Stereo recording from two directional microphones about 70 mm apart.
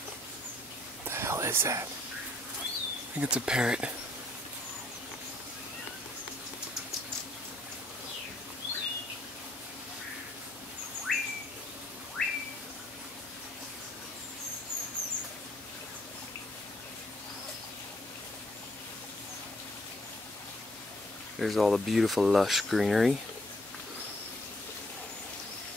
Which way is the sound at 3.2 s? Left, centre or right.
Centre.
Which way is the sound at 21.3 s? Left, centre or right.
Centre.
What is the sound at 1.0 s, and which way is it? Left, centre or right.
Whispering, right.